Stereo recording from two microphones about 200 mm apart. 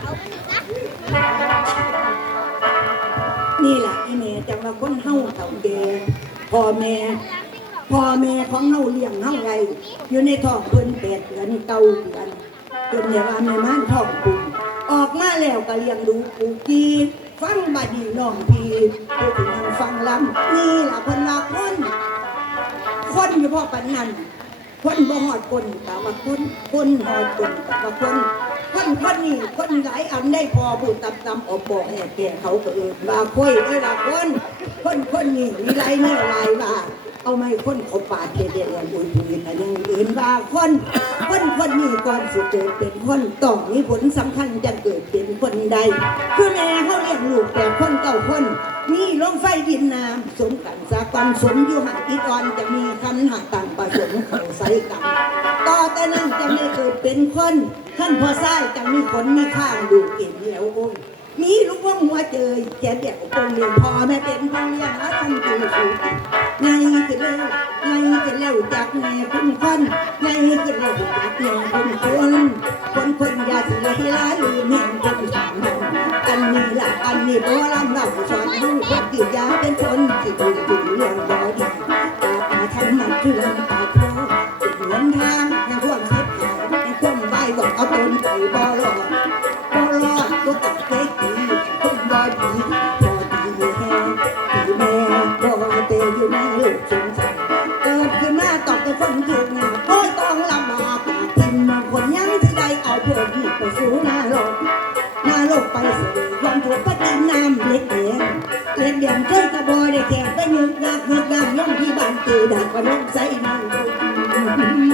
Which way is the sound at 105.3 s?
25° left (ahead or behind).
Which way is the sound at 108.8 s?
25° left (ahead or behind).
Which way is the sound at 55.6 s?
20° left (ahead or behind).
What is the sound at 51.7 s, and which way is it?
Music, 20° left (ahead or behind).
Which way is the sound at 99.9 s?
25° left (ahead or behind).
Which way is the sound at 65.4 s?
25° left (ahead or behind).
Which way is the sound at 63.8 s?
25° left (ahead or behind).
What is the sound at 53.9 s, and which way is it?
Speech, 15° right (ahead or behind).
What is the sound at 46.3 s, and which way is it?
Music, 20° left (ahead or behind).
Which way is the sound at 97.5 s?
25° left (ahead or behind).